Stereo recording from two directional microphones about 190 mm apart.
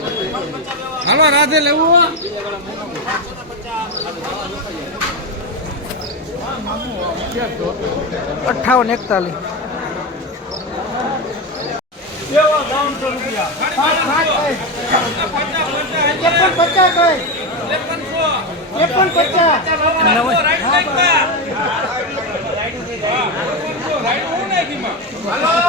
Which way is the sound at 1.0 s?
65° right (ahead or behind).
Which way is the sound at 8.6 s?
5° left (ahead or behind).